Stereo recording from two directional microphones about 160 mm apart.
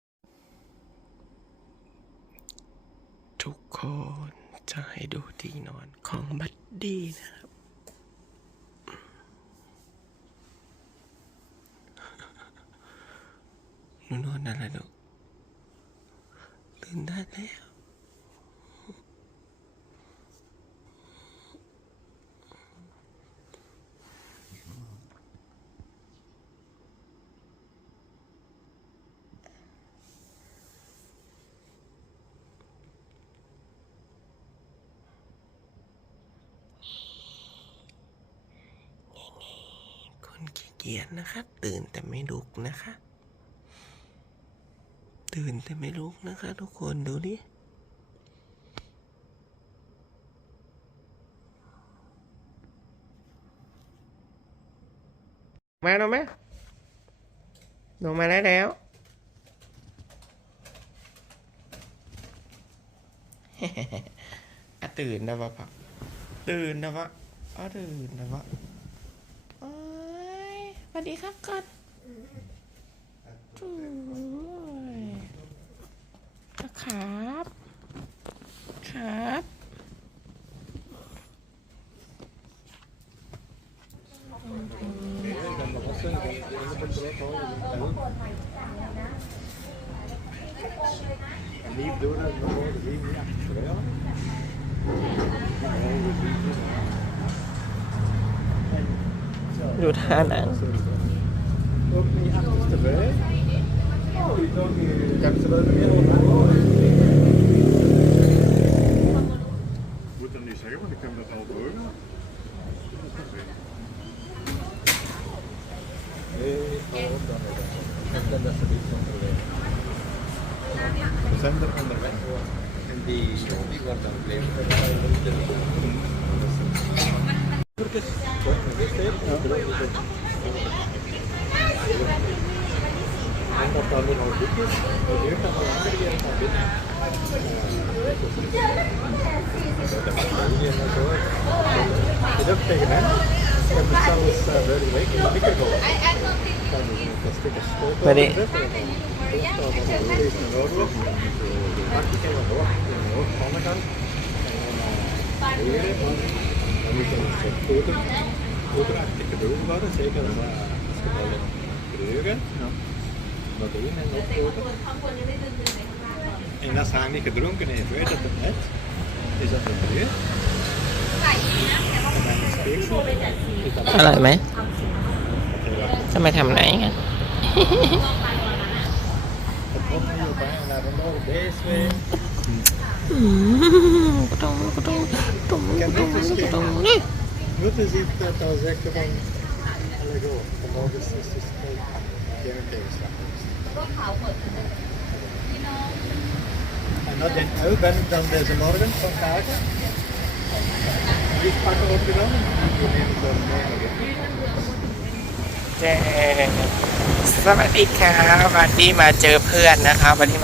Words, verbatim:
ทุกคนจะให้ดูที่นอนของบัดดี้นะครับหนูนอนอะไรหนูตื่นได้แล้วขี้เกียจนะคะตื่นแต่ไม่ลุกนะคะตื่นแต่ไม่ลุกนะคะทุกคนดูดิมาหนูไหมหนูมาได้แล้วอ่ะตื่นนะวะพ่อตื่นนะวะอ๋อตื่นนะวะสวัสดีครับก่อนครับครับอยู่ท่านั้นZender onderweg en die die wordt dan blijven. Kurkes, kort met dit steek, en dat dan weer al goed is, dan duurt dat al langer weer naar binnen. Dat is wel weer naar zo. Je doet tegen hem, ik heb het zelfs vorige week in de microgolf. Dan is het een stukje stoot over zetten. Dat was een steeds een oorlog. Pak je helemaal door, in de hoofdpannekant. En dan leren, maar dan moet je een soort foto, fotoachtige droom worden, zeker als je dat wil gebruiken. Dat doen en opfoten. En als hij niet gedronken heeft uit het net, is dat een breu. En dan een speeksel. Alright, man. จะมาทำไหนกัน Moeten ze dat dan zeggen van allee go, vandaag is het geen tegenslag. En dat in uil ben ik dan deze morgen van kaken. Die pakken opgenomen, die nemen ze mee. สวัสดีครับวันนี้มาเจอเพื่อนนะครับวันนี้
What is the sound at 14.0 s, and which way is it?
Speech, 10° left (ahead or behind).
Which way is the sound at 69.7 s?
5° right (ahead or behind).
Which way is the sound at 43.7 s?
Centre (ahead or behind).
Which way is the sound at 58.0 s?
10° right (ahead or behind).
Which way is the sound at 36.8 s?
5° left (ahead or behind).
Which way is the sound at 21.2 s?
25° left (ahead or behind).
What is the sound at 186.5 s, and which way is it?
Speech, centre (ahead or behind).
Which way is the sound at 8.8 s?
10° left (ahead or behind).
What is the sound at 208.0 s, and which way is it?
Speech, 15° right (ahead or behind).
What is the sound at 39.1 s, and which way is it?
Whispering, centre (ahead or behind).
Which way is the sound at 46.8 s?
10° left (ahead or behind).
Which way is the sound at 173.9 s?
15° right (ahead or behind).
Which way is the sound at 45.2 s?
Centre (ahead or behind).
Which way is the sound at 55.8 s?
10° right (ahead or behind).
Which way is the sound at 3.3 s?
5° right (ahead or behind).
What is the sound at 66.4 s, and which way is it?
Speech, 5° right (ahead or behind).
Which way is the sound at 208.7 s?
5° right (ahead or behind).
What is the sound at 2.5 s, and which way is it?
Typing, 10° left (ahead or behind).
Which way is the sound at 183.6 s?
10° left (ahead or behind).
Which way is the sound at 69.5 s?
15° right (ahead or behind).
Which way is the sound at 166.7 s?
90° left.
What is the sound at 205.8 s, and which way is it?
Speech, 5° right (ahead or behind).